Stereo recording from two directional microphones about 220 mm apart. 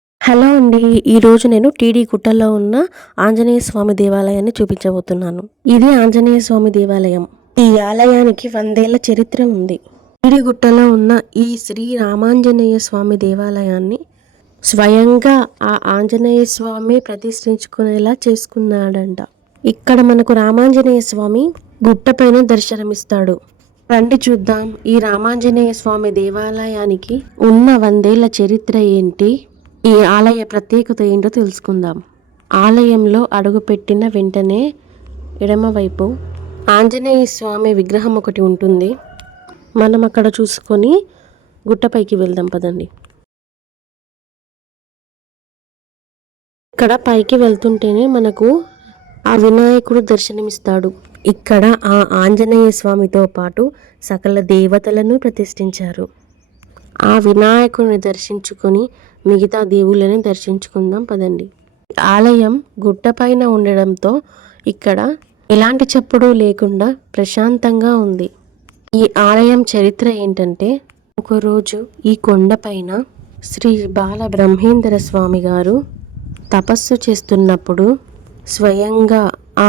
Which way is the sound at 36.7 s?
40° right (ahead or behind).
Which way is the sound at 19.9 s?
35° right (ahead or behind).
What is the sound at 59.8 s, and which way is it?
Speech, 35° right (ahead or behind).